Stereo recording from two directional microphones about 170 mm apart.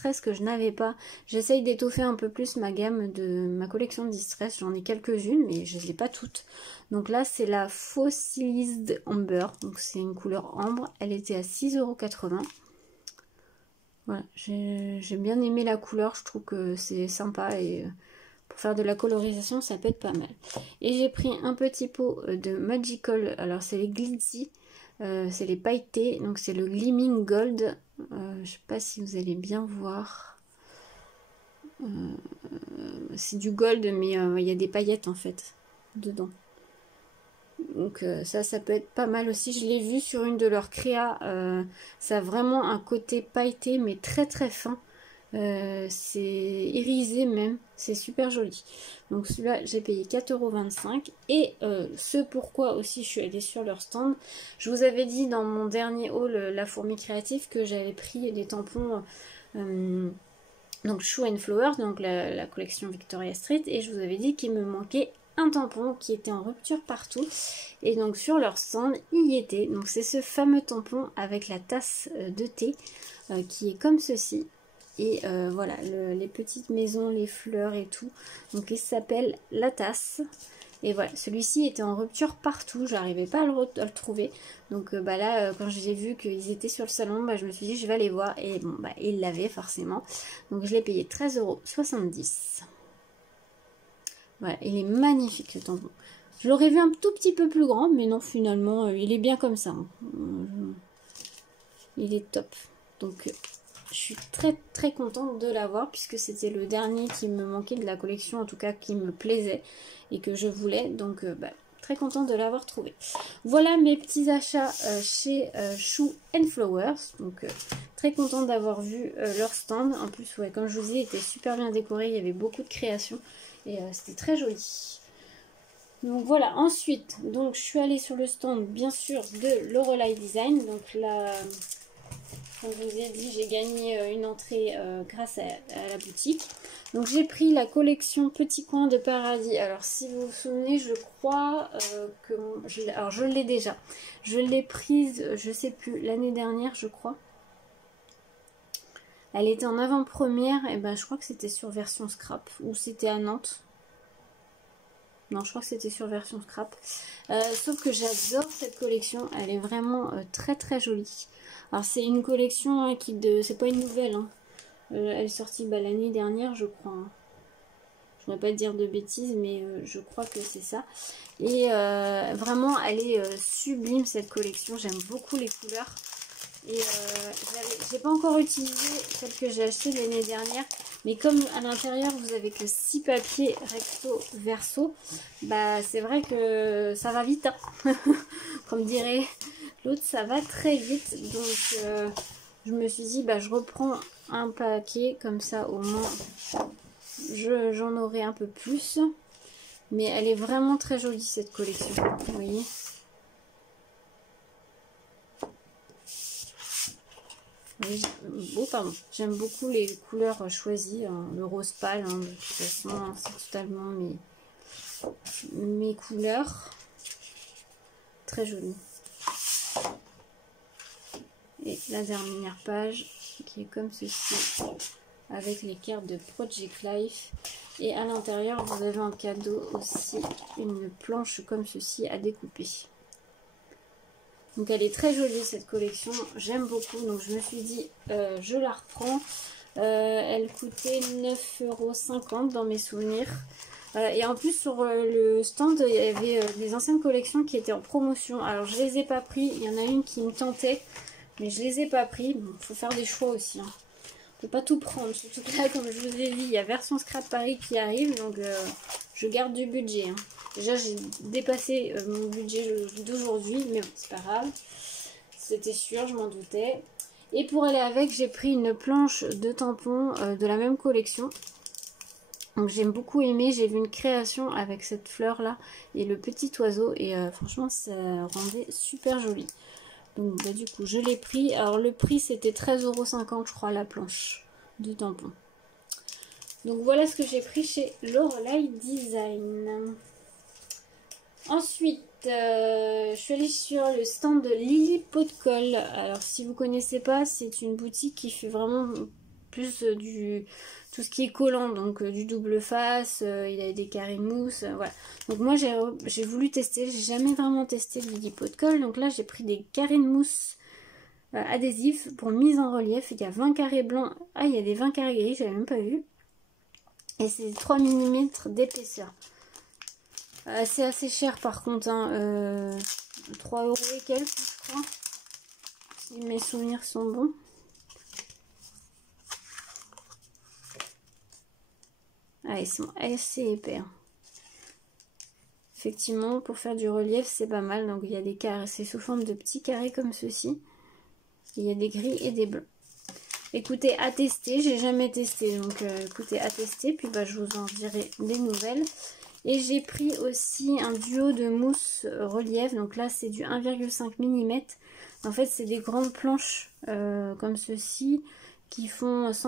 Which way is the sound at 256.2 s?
10° right (ahead or behind).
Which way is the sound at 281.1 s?
35° right (ahead or behind).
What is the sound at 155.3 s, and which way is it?
Speech, 20° right (ahead or behind).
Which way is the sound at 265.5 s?
35° right (ahead or behind).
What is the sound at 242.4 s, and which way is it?
Speech, 10° right (ahead or behind).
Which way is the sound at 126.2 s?
25° left (ahead or behind).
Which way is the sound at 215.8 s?
20° right (ahead or behind).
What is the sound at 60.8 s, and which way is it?
A woman's voice, 10° right (ahead or behind).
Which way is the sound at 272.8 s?
15° right (ahead or behind).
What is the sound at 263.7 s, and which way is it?
Speech, 20° right (ahead or behind).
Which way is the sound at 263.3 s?
25° right (ahead or behind).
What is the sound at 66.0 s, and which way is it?
Speech, 25° right (ahead or behind).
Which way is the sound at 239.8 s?
25° right (ahead or behind).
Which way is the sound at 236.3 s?
15° right (ahead or behind).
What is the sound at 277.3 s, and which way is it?
Speech, 30° right (ahead or behind).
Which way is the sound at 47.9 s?
20° right (ahead or behind).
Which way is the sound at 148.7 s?
15° right (ahead or behind).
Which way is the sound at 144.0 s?
20° right (ahead or behind).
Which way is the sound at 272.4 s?
20° right (ahead or behind).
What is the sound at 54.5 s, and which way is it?
A woman's voice, 15° right (ahead or behind).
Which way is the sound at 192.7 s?
15° right (ahead or behind).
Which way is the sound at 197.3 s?
20° right (ahead or behind).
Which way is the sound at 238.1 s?
30° right (ahead or behind).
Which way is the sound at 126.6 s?
Centre (ahead or behind).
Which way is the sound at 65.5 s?
15° right (ahead or behind).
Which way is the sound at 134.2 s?
40° right (ahead or behind).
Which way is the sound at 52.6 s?
35° right (ahead or behind).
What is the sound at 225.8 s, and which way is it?
Speech, 30° right (ahead or behind).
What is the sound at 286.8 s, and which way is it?
Speech, 45° right (ahead or behind).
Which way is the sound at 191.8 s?
15° right (ahead or behind).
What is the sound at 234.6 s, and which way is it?
Speech, 25° right (ahead or behind).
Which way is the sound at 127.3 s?
35° right (ahead or behind).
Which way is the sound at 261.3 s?
5° right (ahead or behind).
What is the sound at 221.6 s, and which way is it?
Speech, 15° right (ahead or behind).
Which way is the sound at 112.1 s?
30° right (ahead or behind).